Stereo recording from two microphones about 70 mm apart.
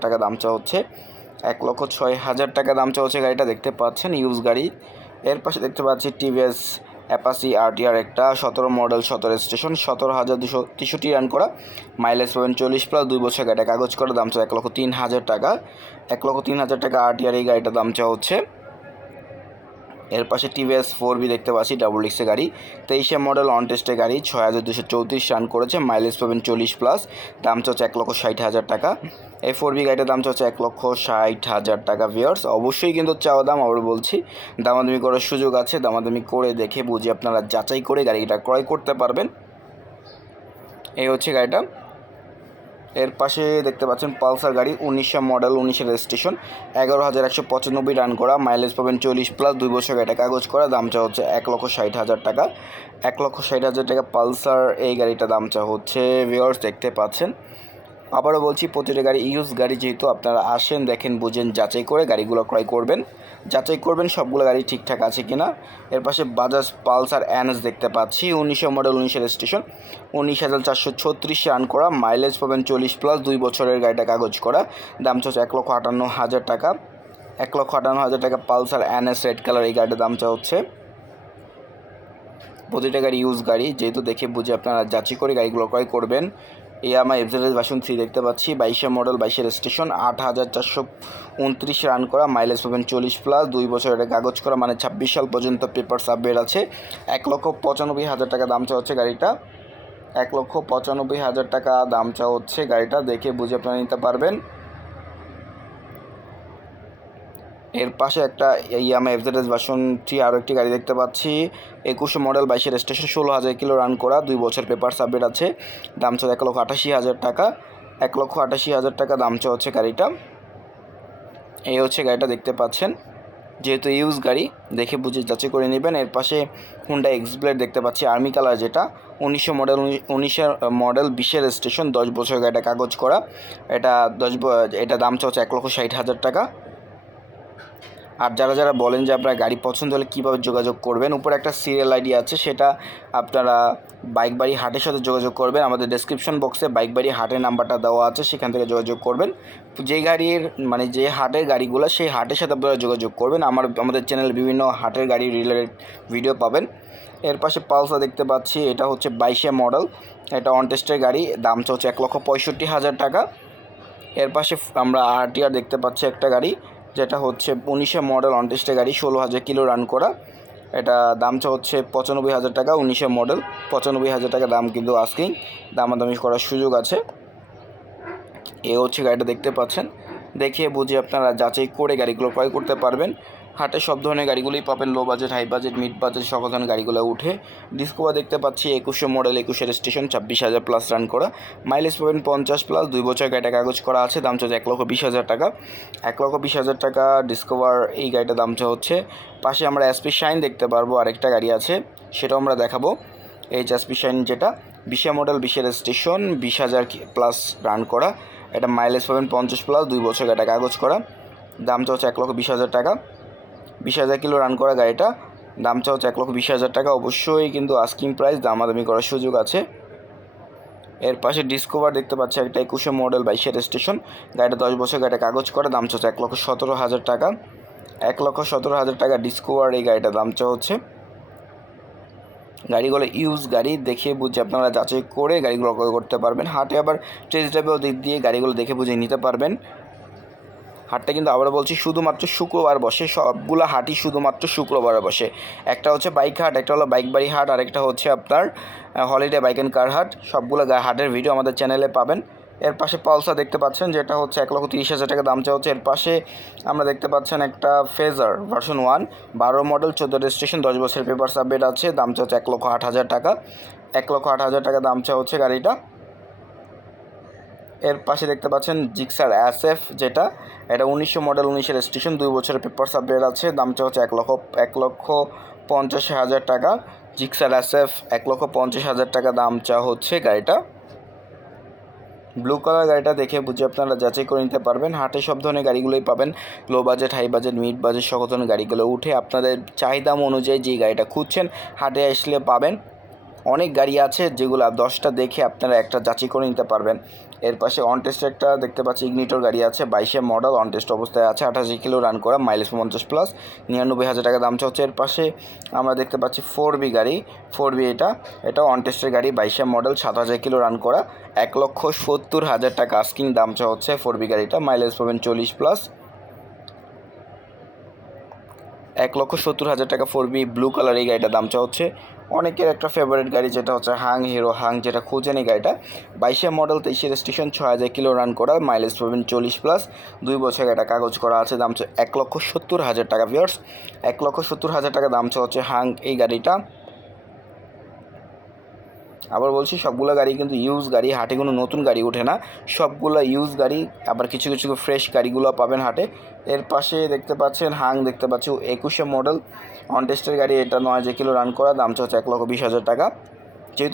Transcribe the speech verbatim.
টাকা দাম চাওয়া হচ্ছে, এক লক্ষ ছয় হাজার টাকা দাম চাওয়া হচ্ছে। গাড়িটা দেখতে পাচ্ছেন ইউজ গাড়ি। এর পাশে দেখতে পাচ্ছি টিভিএস অ্যাপাচি আরটিআর একটা সতেরো মডেল, সতেরো স্টেশন, সতেরো হাজার দুশো তেষট্টি রান করা, মাইলেজ পাবেন চল্লিশ প্লাস, দুই বছর গাড়িটা কাগজ করা, দাম চাওয়া এক লক্ষ তিন হাজার টাকা। এক লক্ষ তিন হাজার টাকা আরটিআর এই গাড়িটার দাম চাওয়া হচ্ছে। এর পাশে টিভিএস ফোর বি দেখতে পাচ্ছি ডাবল ডিক্সের গাড়ি, তেইশে মডেল, অন টেস্টের গাড়ি, ছয় হাজার দুশো চৌত্রিশ রান করেছে, মাইলেজ পাবেন চল্লিশ প্লাস, দাম চাচ্ছে এক লক্ষ ষাট হাজার টাকা। এই ফোর বি গাড়িটার দাম চাচ্ছে এক লক্ষ ষাট হাজার টাকা। ভিউয়ার্স অবশ্যই কিন্তু চাওয়া দাম, আবার বলছি দামাদামি করার সুযোগ আছে, দামাদামি করে দেখে বুঝে আপনারা যাচাই করে গাড়িটা ক্রয় করতে পারবেন। এই হচ্ছে গাড়িটা। এর পাশে দেখতে পাচ্ছেন পালসার গাড়ি, উনিশশো মডেল, উনিশের রেজিস্ট্রেশন, এগারো হাজার একশো পঁচানব্বই রান করা, মাইলেজ পাবেন চল্লিশ প্লাস, দুই বছর গাড়িটা কাগজ করা, দাম চা হচ্ছে এক লক্ষ ষাট হাজার টাকা। এক লক্ষ ষাট হাজার টাকা পালসার এই গাড়িটা দাম চা হচ্ছে। ভিউয়ার্স দেখতে পাচ্ছেন, আবারও বলছি প্রতিটা গাড়ি ইউজ গাড়ি, যেহেতু আপনারা আসেন দেখেন বুঝেন যাচাই করে গাড়িগুলো ক্রয় করবেন, যাচাই করবেন সবগুলো গাড়ি ঠিকঠাক আছে কিনা। এর পাশে বাজাজ পালসার এনএস দেখতে পাচ্ছি, উনিশশো মডেল, উনিশের স্টেশন, উনিশ হাজার চারশো ছত্রিশ রান করা, মাইলেজ পাবেন চল্লিশ প্লাস, দুই বছরের গাড়িটা কাগজ করা, দাম চাচ্ছে এক লক্ষ আটান্ন হাজার টাকা। এক লক্ষ আটান্ন হাজার টাকা পালসার এনএস রেড কালার এই গাড়িটার দাম চা হচ্ছে। প্রতিটা গাড়ি ইউজ গাড়ি, যেহেতু দেখে বুঝে আপনারা যাচাই করে গাড়িগুলো ক্রয় করবেন। ইয়ামাহা এফজেড ভার্সন থ্রি দেখতে পাচ্ছি, বাইশে মডেল, বাইশের স্টেশন, আট হাজার চারশো উনত্রিশ রান করা, মাইলেজ পাবেন চল্লিশ প্লাস, দুই বছর এটা কাগজ করা, মানে ছাব্বিশ সাল পর্যন্ত পেপার সাবমিট আছে। এক লক্ষ পঁচানব্বই হাজার টাকা দাম চা হচ্ছে গাড়িটা। এক লক্ষ পঁচানব্বই হাজার টাকা দাম চা হচ্ছে গাড়িটা, দেখে বুঝে আপনারা নিতে পারবেন। এর পাশে একটা ইয়ামাহা এফজেড ভার্সন থ্রি আরও একটি গাড়ি দেখতে পাচ্ছি, একুশে মডেল, বাইশের স্টেশন, ষোলো হাজার কিলো রান করা, দুই বছর পেপার সাবমিট আছে, দাম চা এক লক্ষ আটাশি হাজার টাকা। এক লক্ষ আটাশি হাজার টাকা দাম চা হচ্ছে গাড়িটা। এই হচ্ছে গাড়িটা দেখতে পাচ্ছেন, যেহেতু ইউজ গাড়ি দেখে বুঝে যাচাই করে নেবেন। এর পাশে হুন্ডা এক্সব্লেড দেখতে পাচ্ছি আর্মি কালার, যেটা উনিশশো মডেল, উনিশের মডেল, বিশের স্টেশন, দশ বছর গাড়িটা কাগজ করা, এটা দশ এটা দাম চা হচ্ছে এক লক্ষ ষাট হাজার টাকা। আর যারা যারা বলেন যে আপনার গাড়ি পছন্দ হলে কীভাবে যোগাযোগ করবেন, উপরে একটা সিরিয়াল আইডি আছে, সেটা আপনারা বাইক বাড়ি হাটের সাথে যোগাযোগ করবেন। আমাদের ডেসক্রিপশন বক্সে বাইক বাড়ি হাটের নাম্বারটা দেওয়া আছে, সেখান থেকে যোগাযোগ করবেন। যে গাড়ির মানে যে হাটের গাড়িগুলো, সেই হাটের সাথে আপনারা যোগাযোগ করবেন। আমার আমাদের চ্যানেলে বিভিন্ন হাটের গাড়ি রিলেটেড ভিডিও পাবেন। এর পাশে পালসার দেখতে পাচ্ছি, এটা হচ্ছে বাইশে মডেল, এটা অন টেস্টের গাড়ি, দাম হচ্ছে এক লক্ষ পঁয়ষট্টি হাজার টাকা। এর পাশে আমরা আরটিআর দেখতে পাচ্ছি একটা গাড়ি, যেটা হচ্ছে উনিশে মডেল, অন টেস্টের গাড়ি, ষোলো হাজার কিলো রান করা, এটা দাম চা হচ্ছে পঁচানব্বই হাজার টাকা। উনিশে মডেল, পঁচানব্বই হাজার টাকা দাম, কিন্তু আস্কিং দামাদামি করার সুযোগ আছে। এ হচ্ছে গাড়িটা দেখতে পাচ্ছেন। দেখিয়ে বুঝে আপনারা যাচাই করে গাড়িগুলো ক্রয় করতে পারবেন। হাটে সব ধরনের গাড়িগুলোই পাবেন, low budget, high budget, mid budget, সকল ধরনের গাড়িগুলো উঠে। ডিসকভার দেখতে পাচ্ছি একুশশো মডেল, একুশের স্টেশন, ছাব্বিশ হাজার প্লাস রান করা, মাইলেজ পাবেন পঞ্চাশ প্লাস, দুই বছর গাড়িটা কাগজ করা আছে। দাম চলছে এক লক্ষ বিশ হাজার টাকা এক লক্ষ বিশ হাজার টাকা ডিসকভার এই গাড়িটার দাম হচ্ছে। পাশে আমরা এসপি শাইন দেখতে পারবো, আরেকটা গাড়ি আছে সেটাও আমরা দেখাবো। এই এসপি শাইন যেটা বিশে মডেল, বিশের স্টেশন, বিশ হাজার প্লাস রান করা, এটা মাইলেজ পাবেন পঞ্চাশ প্লাস, দুই বছর গাড়িটা কাগজ করা। দামটা হচ্ছে এক লক্ষ বিশ হাজার টাকা বিশ হাজার কিলো রান করা গাড়িটা, দামটা হচ্ছে এক লক্ষ বিশ হাজার টাকা। অবশ্যই কিন্তু আস্কিং প্রাইস, দামাদামি করার সুযোগ আছে। এর পাশে ডিসকভার দেখতে পাচ্ছি একটা একুশে মডেল, বাইশের স্টেশন, গাড়িটা দশ বছর গাড়িটা কাগজ করা, দাম হচ্ছে এক লক্ষ সতেরো হাজার টাকা এক লক্ষ সতেরো হাজার টাকা ডিসকভার এই গাড়িটার দামটা হচ্ছে। গাড়িগুলো ইউজ গাড়ি, দেখে বুঝে আপনারা যাচাই করে গাড়িগুলো ক্রয় করতে পারবেন। হাটে আবার টেস্ট ড্রাইভেও দিক দিয়ে গাড়িগুলো দেখে বুঝে নিতে পারবেন। হাটটা কিন্তু আবার বলছি শুধুমাত্র শুক্রবার বসে, সবগুলো হাটই শুধুমাত্র শুক্রবারে বসে। একটা হচ্ছে বাইক হাট, একটা হলো বাইক বাড়ি হাট, আরেকটা হচ্ছে আপনার হলিডে বাইক অ্যান্ড কার হাট। সবগুলো হাটের ভিডিও আমাদের চ্যানেলে পাবেন। এর পাশে পালসার দেখতে পাচ্ছেন, যেটা হচ্ছে এক লক্ষ তিরিশ হাজার টাকা দাম চাওয়া হচ্ছে। এর পাশে আমরা দেখতে পাচ্ছেন একটা ফেজার ভার্সন ওয়ান, বারো মডেল, চোদ্দো রেজিস্ট্রেশন, দশ বছরের পেপারস আপডেট আছে, দাম চাওয়া হচ্ছে এক লক্ষ আট হাজার টাকা এক লক্ষ আট হাজার টাকা দাম চাওয়া হচ্ছে গাড়িটা। এর পাশে দেখতে পাচ্ছেন জিক্সার এস এফ, যেটা এটা উনিশশো মডেল, উনিশের রেজিস্ট্রেশন, দুই বছরের পেপারস আপডেট আছে, দামটা হচ্ছে এক লক্ষ এক লক্ষ পঞ্চাশ হাজার টাকা জিক্সার এস এফ এক লক্ষ পঞ্চাশ হাজার টাকা দাম চাওয়া হচ্ছে গাড়িটা। ব্লু কালার গাড়িটা দেখে বুঝে আপনারা যাচাই করে নিতে পারবেন। হাটে সব ধরনের গাড়িগুলোই পাবেন, low budget, high budget, mid budget, সকল ধরনের গাড়িগুলো উঠে। আপনাদের চাহিদা অনুযায়ী যে গাড়িটা খুঁজছেন হাটে আসলে পাবেন। অনেক গাড়ি আছে যেগুলো দশটা দেখে আপনারা একটা যাচাই করে নিতে পারবেন। এর পাশে অনটেস্ট একটা দেখতে পাচ্ছি ইগনিটর গাড়ি আছে, বাইশে মডেল, অনটেস্ট অবস্থায় আছে, আঠাশি কিলো রান করা, মাইলেজ পঞ্চাশ প্লাস, নিরানব্বই হাজার টাকা দাম হচ্ছে। এর পাশে আমরা দেখতে পাচ্ছি ফোর বি গাড়ি, ফোর বি এটা এটা অনটেস্টের গাড়ি, বাইশে মডেল, সাত হাজার কিলো রান করা, এক লক্ষ সত্তর হাজার টাকা আস্কিং দাম হচ্ছে ফোর বি গাড়িটা, মাইলেজ পাবেন চল্লিশ প্লাস, এক লক্ষ সত্তর হাজার টাকা ফোর বি ব্লু কালার এই গাড়িটার দাম হচ্ছে। অনেকের একটা ফেভারিট গাড়ি যেটা হচ্ছে হাং, হিরো হাং, যেটা খুঁজেন এই গাড়িটা, বাইশে মডেল, তেইশে রেজিস্ট্রেশন, ছয় হাজার কিলো রান করা, মাইলেজ পাবেন চল্লিশ প্লাস, দুই বছর গাড়িটা কাগজ করা আছে, দাম হচ্ছে এক লক্ষ সত্তর হাজার টাকা ভিউয়ার্স এক লক্ষ সত্তর হাজার টাকা দাম হচ্ছে হাং এই গাড়িটা। আবার বলছি সবগুলো গাড়ি কিন্তু ইউজ গাড়ি, হাটে কোনো নতুন গাড়ি ওঠে না, সবগুলো ইউজ গাড়ি। আবার কিছু কিছু ফ্রেশ গাড়িগুলো পাবেন হাটে। এর পাশে দেখতে পাচ্ছেন হাং দেখতে পাচ্ছি একুশে মডেল, অনটেস্টের গাড়ি, এটা নয় হাজার কিলো রান করা, দাম হচ্ছে এক লক্ষ বিশ হাজার টাকা।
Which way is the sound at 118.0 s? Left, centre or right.
Right.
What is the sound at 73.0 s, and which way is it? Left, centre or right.
Speech, right.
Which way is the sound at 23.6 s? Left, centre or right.
Right.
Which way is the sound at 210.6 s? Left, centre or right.
Right.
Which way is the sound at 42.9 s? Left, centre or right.
Right.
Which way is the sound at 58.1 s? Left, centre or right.
Right.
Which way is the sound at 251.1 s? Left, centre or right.
Right.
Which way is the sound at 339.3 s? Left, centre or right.
Right.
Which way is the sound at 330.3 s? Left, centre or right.
Right.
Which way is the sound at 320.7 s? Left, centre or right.
Centre.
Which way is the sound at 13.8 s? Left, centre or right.
Right.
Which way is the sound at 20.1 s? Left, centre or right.
Right.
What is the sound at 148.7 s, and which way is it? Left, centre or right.
Speech, right.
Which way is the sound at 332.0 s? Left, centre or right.
Centre.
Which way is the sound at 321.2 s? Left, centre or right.
Right.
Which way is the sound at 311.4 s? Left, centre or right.
Centre.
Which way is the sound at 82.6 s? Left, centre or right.
Right.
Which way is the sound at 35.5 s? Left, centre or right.
Right.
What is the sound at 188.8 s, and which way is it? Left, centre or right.
Speech, right.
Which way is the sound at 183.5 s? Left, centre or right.
Right.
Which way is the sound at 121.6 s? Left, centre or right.
Right.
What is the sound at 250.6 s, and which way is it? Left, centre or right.
Speech, centre.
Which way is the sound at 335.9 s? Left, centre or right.
Centre.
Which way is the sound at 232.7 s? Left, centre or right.
Right.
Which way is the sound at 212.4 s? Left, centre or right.
Right.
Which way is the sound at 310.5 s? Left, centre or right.
Right.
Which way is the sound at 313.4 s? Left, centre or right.
Right.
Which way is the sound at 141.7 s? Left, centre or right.
Right.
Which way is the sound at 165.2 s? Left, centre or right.
Right.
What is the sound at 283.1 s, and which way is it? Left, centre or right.
Speech, right.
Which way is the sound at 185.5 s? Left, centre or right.
Right.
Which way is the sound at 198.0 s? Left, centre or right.
Right.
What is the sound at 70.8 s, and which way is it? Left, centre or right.
Speech, right.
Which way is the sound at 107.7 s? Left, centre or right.
Right.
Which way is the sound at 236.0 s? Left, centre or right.
Right.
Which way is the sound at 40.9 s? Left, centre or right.
Right.